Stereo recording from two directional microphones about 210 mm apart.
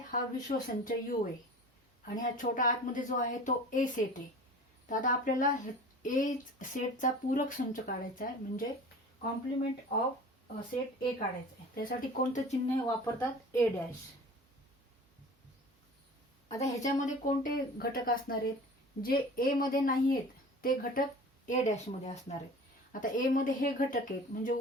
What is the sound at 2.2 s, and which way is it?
Speech, 40° left (ahead or behind).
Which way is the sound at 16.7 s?
35° left (ahead or behind).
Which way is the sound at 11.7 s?
40° left (ahead or behind).